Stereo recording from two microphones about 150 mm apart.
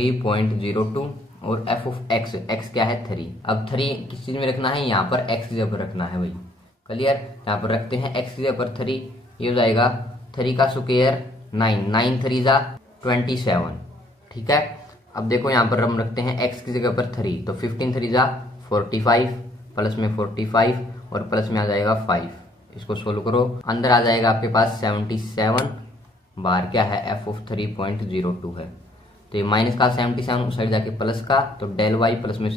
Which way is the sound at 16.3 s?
25° left (ahead or behind).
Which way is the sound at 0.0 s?
35° left (ahead or behind).